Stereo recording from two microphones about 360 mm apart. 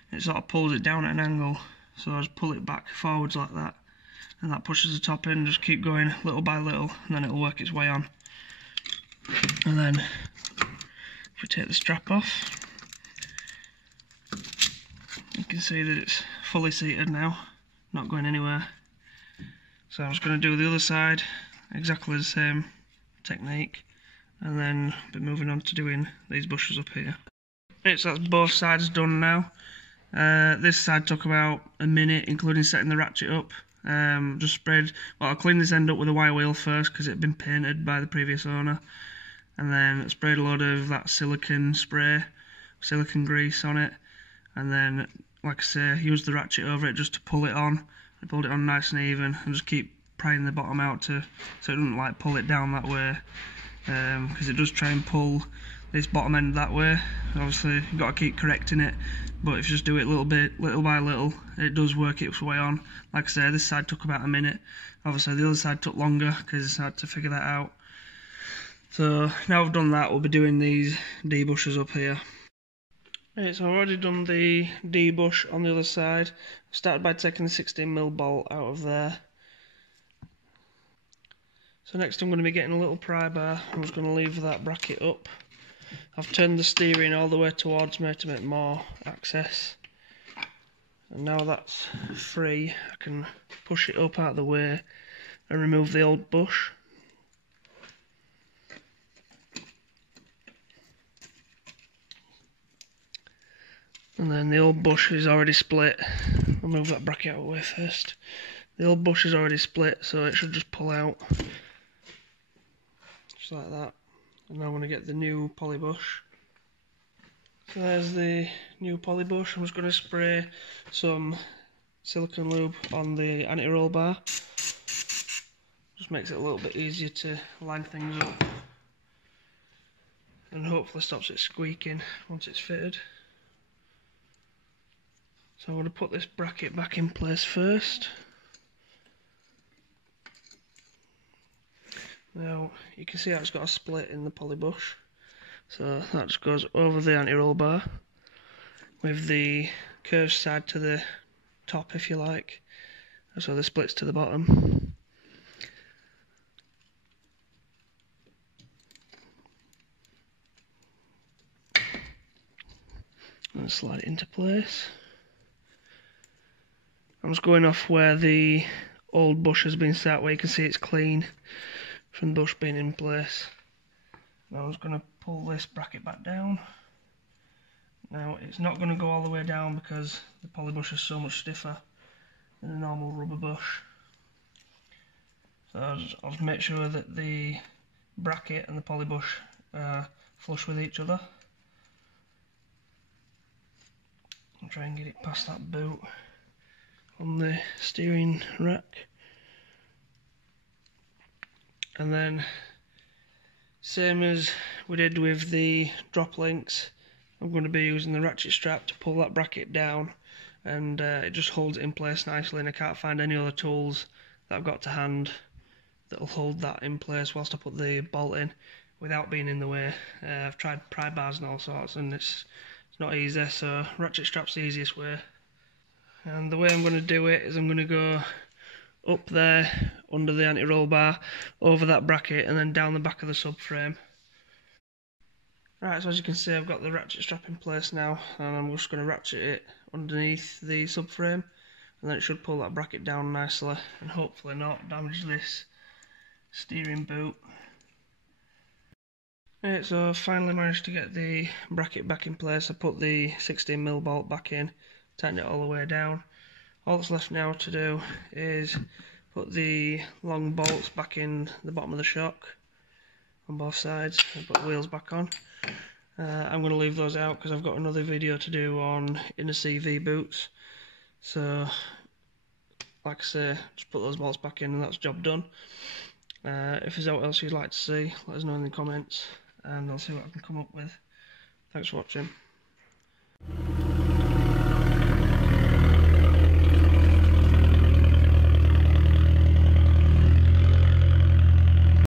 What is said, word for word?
it sort of pulls it down at an angle, so I just pull it back forwards like that, and that pushes the top in. Just keep going little by little, and then it'll work its way on. And then if we take the strap off, you can see that it's fully seated now, not going anywhere. So I'm just going to do the other side, exactly the same technique, and then be moving on to doing these bushes up here. Right, so that's both sides done now. Uh, this side took about a minute, including setting the ratchet up. Um, just sprayed, well, I cleaned this end up with a wire wheel first because it had been painted by the previous owner, and then sprayed a load of that silicone spray, silicone grease on it, and then, like I say, used the ratchet over it just to pull it on. I pulled it on nice and even, and just keep prying the bottom out to so it doesn't like pull it down that way, because um, it does try and pull this bottom end that way. Obviously you've got to keep correcting it, but if you just do it little bit, little by little, it does work its way on. Like I say, this side took about a minute. Obviously the other side took longer because I had to figure that out. So now I've done that, we'll be doing these D-bushes up here. Right, so I've already done the D-bush on the other side. I started by taking the sixteen mil bolt out of there. So next I'm going to be getting a little pry bar. I'm just going to lever that bracket up. I've turned the steering all the way towards me to make more access. And now that's free, I can push it up out of the way and remove the old bush. And then the old bush is already split. I'll move that bracket out of the way first. The old bush is already split, so it should just pull out. Just like that. And now I'm going to get the new poly bush. So there's the new poly bush. I'm just going to spray some silicone lube on the anti-roll bar. Just makes it a little bit easier to line things up. And hopefully stops it squeaking once it's fitted. So I'm going to put this bracket back in place first. Now you can see how it's got a split in the poly bush, so that just goes over the anti-roll bar with the curved side to the top, if you like, so the splits to the bottom. And slide it into place. I'm just going off where the old bush has been sat, where you can see it's clean from the bush being in place. Now I'm just going to pull this bracket back down. Now it's not going to go all the way down because the poly bush is so much stiffer than a normal rubber bush. So I'll just, I'll just make sure that the bracket and the poly bush are flush with each other. I'll try and get it past that boot on the steering rack. And then, same as we did with the drop links, I'm going to be using the ratchet strap to pull that bracket down, and uh, it just holds it in place nicely, and I can't find any other tools that I've got to hand that will hold that in place whilst I put the bolt in without being in the way. Uh, I've tried pry bars and all sorts, and it's, it's not easy, so ratchet strap's the easiest way. And the way I'm going to do it is I'm going to go up there under the anti-roll bar, over that bracket, and then down the back of the subframe. Right, so as you can see, I've got the ratchet strap in place now, and I'm just going to ratchet it underneath the subframe, and then it should pull that bracket down nicely and hopefully not damage this steering boot. Right, so I finally managed to get the bracket back in place. I put the sixteen mil bolt back in, tighten it all the way down. All that's left now to do is put the long bolts back in the bottom of the shock on both sides and put the wheels back on. Uh, I'm going to leave those out because I've got another video to do on inner C V boots. So, like I say, just put those bolts back in and that's job done. Uh, if there's anything else you'd like to see, let us know in the comments and I'll see what I can come up with. Thanks for watching.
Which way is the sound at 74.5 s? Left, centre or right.
Centre.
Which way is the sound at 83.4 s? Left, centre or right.
Centre.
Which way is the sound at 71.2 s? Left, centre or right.
Right.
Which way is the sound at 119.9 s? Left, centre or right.
Right.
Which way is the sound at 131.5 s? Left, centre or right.
Right.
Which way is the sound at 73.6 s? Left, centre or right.
Right.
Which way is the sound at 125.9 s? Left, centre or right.
Centre.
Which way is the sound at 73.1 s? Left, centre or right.
Centre.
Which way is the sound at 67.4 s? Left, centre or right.
Centre.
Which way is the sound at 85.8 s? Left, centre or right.
Centre.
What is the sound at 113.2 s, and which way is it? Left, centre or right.
Speech, centre.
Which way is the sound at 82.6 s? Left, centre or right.
Right.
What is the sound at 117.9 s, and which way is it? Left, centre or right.
Speech, centre.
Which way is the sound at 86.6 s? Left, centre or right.
Centre.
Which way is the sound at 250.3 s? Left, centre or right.
Right.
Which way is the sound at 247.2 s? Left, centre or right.
Right.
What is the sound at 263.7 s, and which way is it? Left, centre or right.
Speech, centre.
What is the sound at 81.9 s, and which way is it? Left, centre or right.
Speech, centre.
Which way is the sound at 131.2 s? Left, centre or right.
Centre.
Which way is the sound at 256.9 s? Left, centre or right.
Centre.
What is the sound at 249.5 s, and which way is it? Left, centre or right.
Speech, centre.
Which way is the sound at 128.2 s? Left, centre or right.
Left.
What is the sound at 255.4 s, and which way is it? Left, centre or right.
Speech, right.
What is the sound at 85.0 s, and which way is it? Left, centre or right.
Speech, centre.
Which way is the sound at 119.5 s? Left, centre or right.
Right.